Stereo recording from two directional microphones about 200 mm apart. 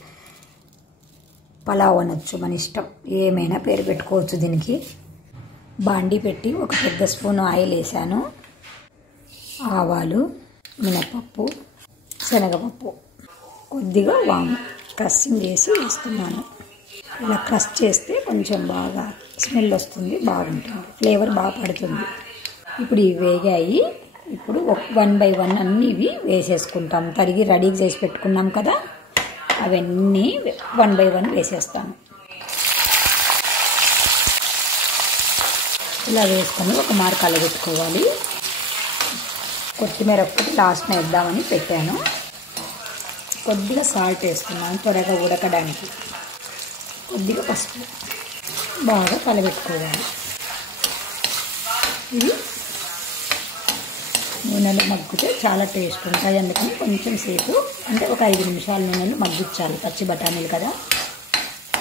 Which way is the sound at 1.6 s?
15° left (ahead or behind).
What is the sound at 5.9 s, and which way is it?
A woman's voice, 25° left (ahead or behind).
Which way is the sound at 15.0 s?
30° left (ahead or behind).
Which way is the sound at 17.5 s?
30° left (ahead or behind).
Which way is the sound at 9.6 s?
25° left (ahead or behind).